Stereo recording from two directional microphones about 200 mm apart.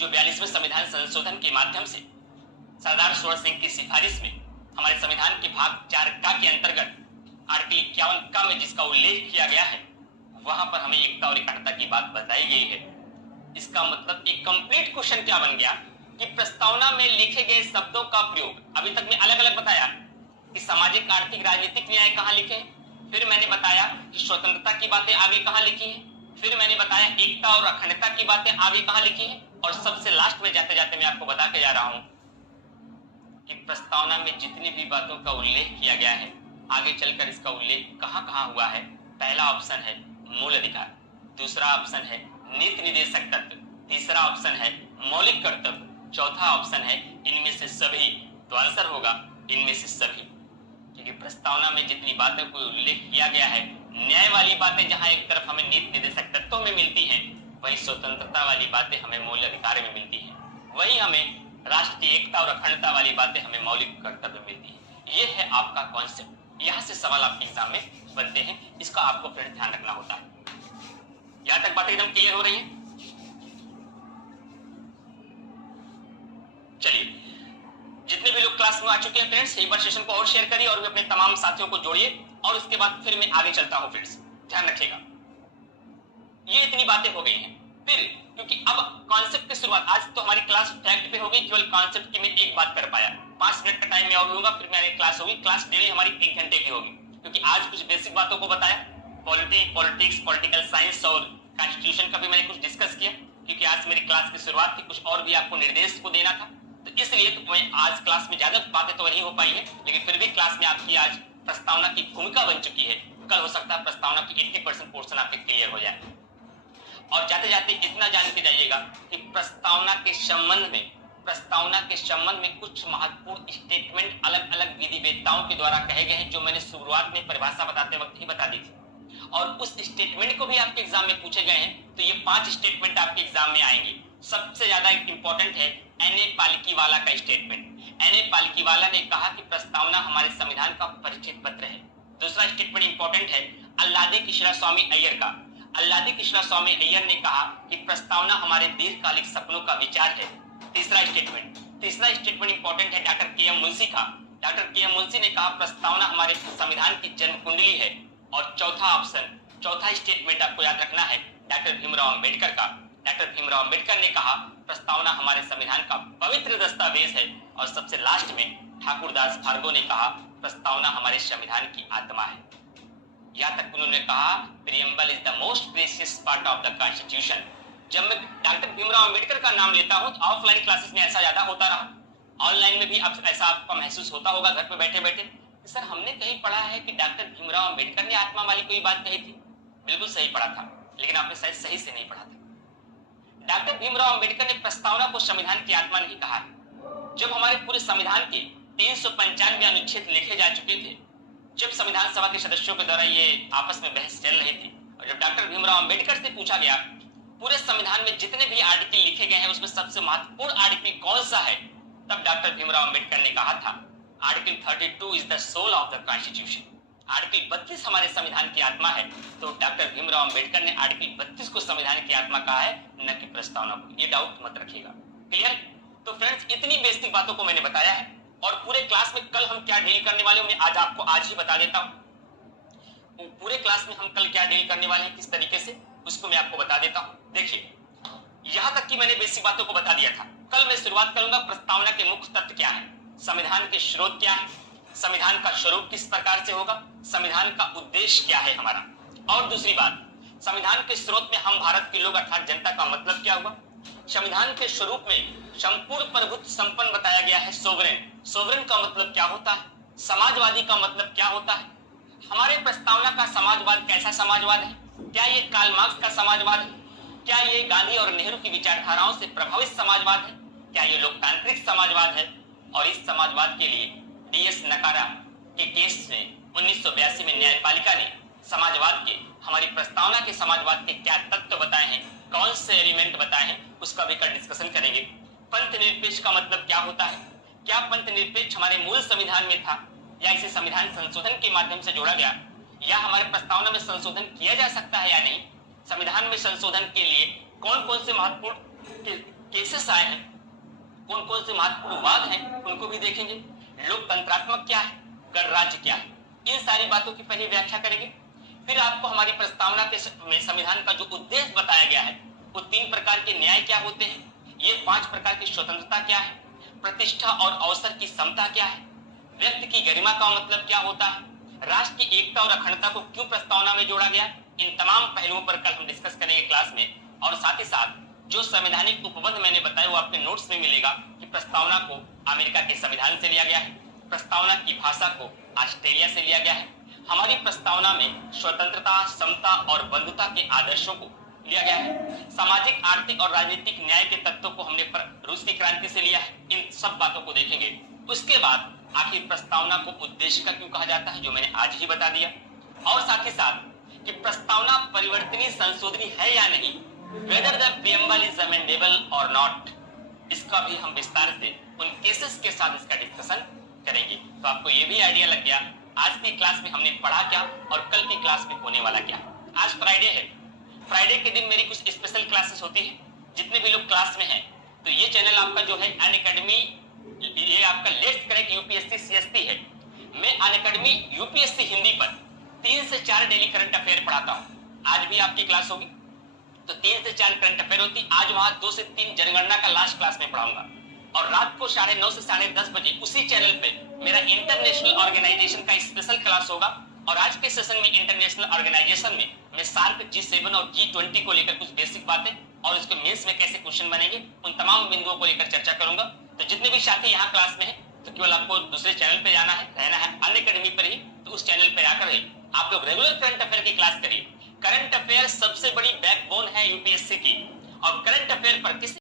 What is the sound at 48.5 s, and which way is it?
Music, 25° right (ahead or behind).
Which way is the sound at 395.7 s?
25° right (ahead or behind).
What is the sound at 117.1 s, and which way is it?
A man's voice, 25° right (ahead or behind).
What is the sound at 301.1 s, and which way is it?
A man's voice, 25° right (ahead or behind).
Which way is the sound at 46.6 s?
25° right (ahead or behind).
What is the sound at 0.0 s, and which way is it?
A woman's voice, 25° right (ahead or behind).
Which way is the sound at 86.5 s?
25° right (ahead or behind).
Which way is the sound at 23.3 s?
25° right (ahead or behind).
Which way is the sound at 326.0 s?
25° right (ahead or behind).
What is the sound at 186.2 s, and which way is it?
A woman's voice, 25° right (ahead or behind).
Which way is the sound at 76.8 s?
25° right (ahead or behind).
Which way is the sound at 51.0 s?
25° right (ahead or behind).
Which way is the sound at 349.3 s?
25° right (ahead or behind).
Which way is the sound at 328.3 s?
25° right (ahead or behind).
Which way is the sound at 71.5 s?
25° right (ahead or behind).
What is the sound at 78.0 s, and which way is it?
A man's voice, 25° right (ahead or behind).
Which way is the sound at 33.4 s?
25° right (ahead or behind).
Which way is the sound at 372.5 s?
25° right (ahead or behind).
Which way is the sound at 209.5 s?
25° right (ahead or behind).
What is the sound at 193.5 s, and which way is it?
A woman's voice, 25° right (ahead or behind).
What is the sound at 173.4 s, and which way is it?
A man's voice, 25° right (ahead or behind).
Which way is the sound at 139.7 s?
25° right (ahead or behind).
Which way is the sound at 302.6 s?
25° right (ahead or behind).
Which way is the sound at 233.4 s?
25° right (ahead or behind).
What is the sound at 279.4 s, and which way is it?
A man's voice, 25° right (ahead or behind).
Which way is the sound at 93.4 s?
25° right (ahead or behind).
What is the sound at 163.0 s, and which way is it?
A man's voice, 25° right (ahead or behind).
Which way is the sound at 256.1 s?
25° right (ahead or behind).